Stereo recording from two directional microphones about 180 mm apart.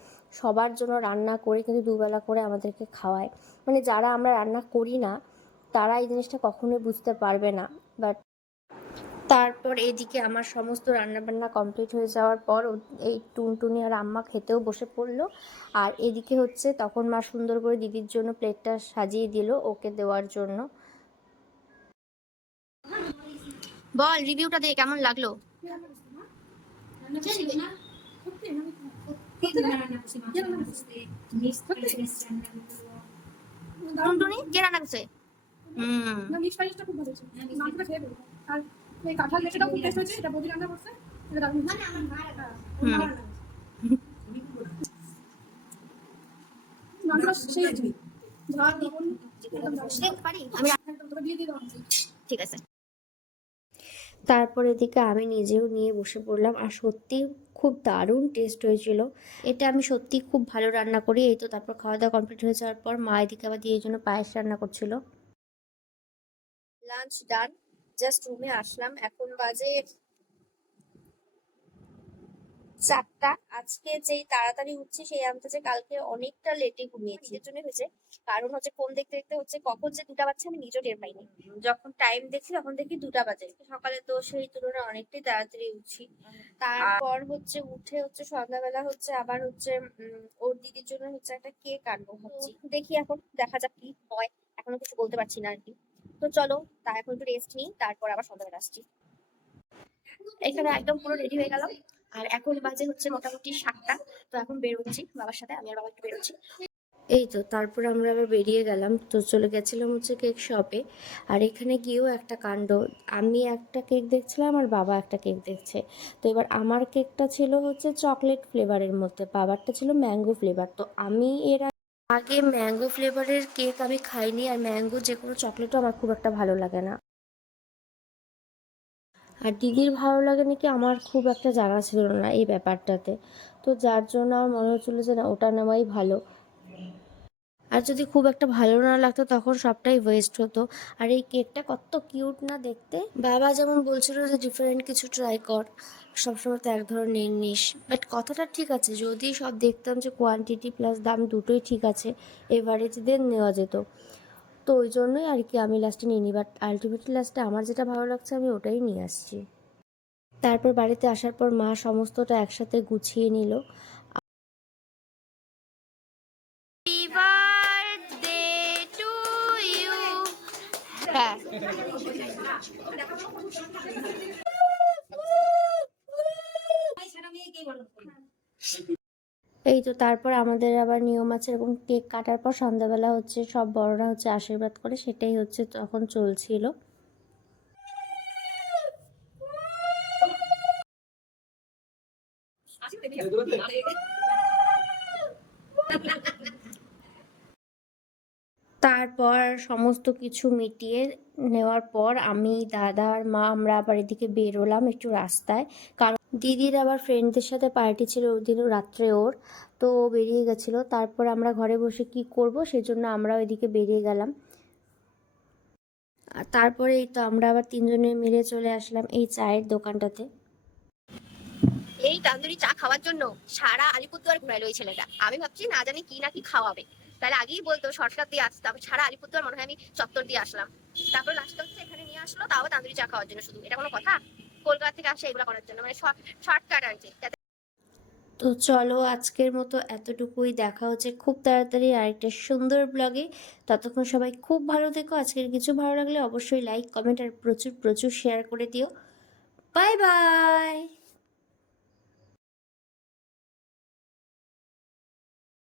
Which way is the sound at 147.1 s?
65° left (ahead or behind).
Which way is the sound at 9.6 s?
60° left (ahead or behind).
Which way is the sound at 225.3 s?
Centre (ahead or behind).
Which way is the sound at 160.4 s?
45° left (ahead or behind).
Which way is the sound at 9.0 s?
35° left (ahead or behind).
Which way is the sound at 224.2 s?
30° left (ahead or behind).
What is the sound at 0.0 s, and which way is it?
A woman's voice, 20° left (ahead or behind).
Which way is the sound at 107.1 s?
45° left (ahead or behind).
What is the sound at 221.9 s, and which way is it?
Speech, 5° right (ahead or behind).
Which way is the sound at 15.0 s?
20° left (ahead or behind).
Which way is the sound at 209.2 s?
20° left (ahead or behind).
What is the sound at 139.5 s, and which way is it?
A woman's voice, 55° left (ahead or behind).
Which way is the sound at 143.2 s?
50° left (ahead or behind).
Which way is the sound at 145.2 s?
Centre (ahead or behind).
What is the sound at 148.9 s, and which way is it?
A woman's voice, 60° left (ahead or behind).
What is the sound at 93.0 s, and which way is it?
A woman's voice, 10° right (ahead or behind).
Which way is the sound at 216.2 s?
50° left (ahead or behind).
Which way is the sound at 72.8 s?
15° right (ahead or behind).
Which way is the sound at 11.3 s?
30° left (ahead or behind).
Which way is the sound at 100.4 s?
5° right (ahead or behind).